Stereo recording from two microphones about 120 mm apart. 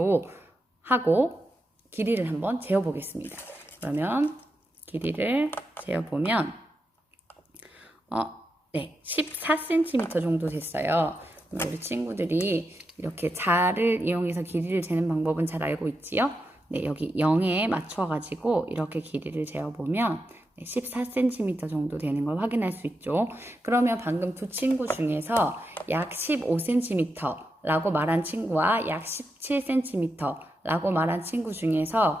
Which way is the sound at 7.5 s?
15° right (ahead or behind).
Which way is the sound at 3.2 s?
20° left (ahead or behind).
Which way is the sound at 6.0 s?
10° right (ahead or behind).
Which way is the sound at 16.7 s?
15° right (ahead or behind).